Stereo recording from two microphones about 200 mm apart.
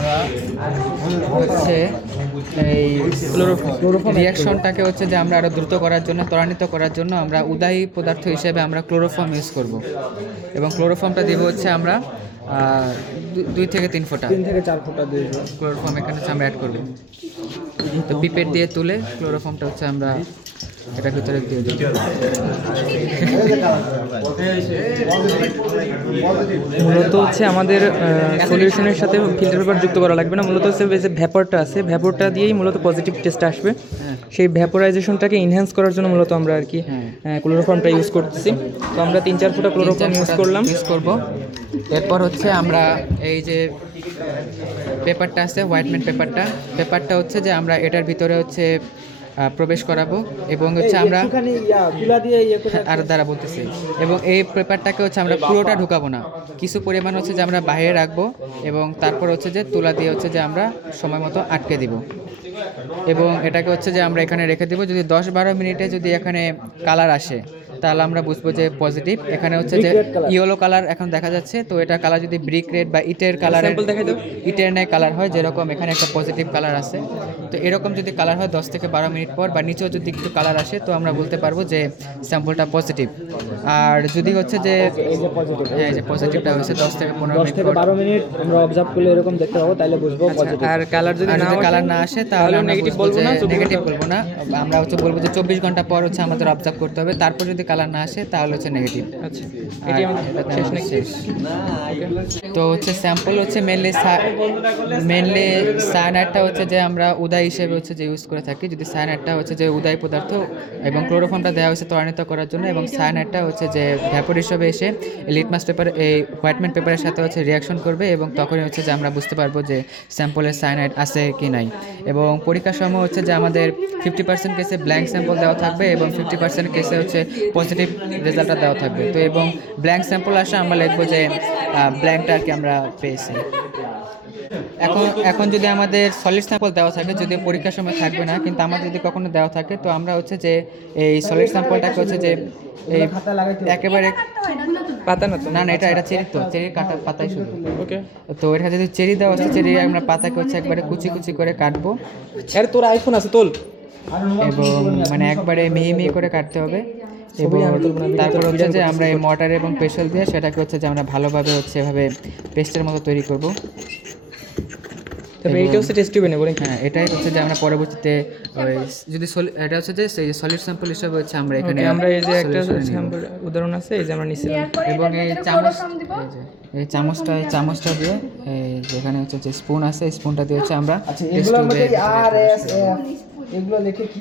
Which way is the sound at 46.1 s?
55° right (ahead or behind).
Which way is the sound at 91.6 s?
55° right (ahead or behind).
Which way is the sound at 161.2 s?
35° right (ahead or behind).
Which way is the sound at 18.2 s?
50° right (ahead or behind).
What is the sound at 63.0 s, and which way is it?
A man's voice, 50° right (ahead or behind).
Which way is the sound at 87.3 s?
35° left (ahead or behind).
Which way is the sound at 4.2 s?
50° right (ahead or behind).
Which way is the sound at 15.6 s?
55° right (ahead or behind).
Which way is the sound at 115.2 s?
50° right (ahead or behind).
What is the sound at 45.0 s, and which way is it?
Speech, 50° right (ahead or behind).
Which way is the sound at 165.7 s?
Centre (ahead or behind).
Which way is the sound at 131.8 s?
45° right (ahead or behind).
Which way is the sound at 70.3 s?
45° right (ahead or behind).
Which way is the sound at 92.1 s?
50° right (ahead or behind).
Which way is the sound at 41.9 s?
15° right (ahead or behind).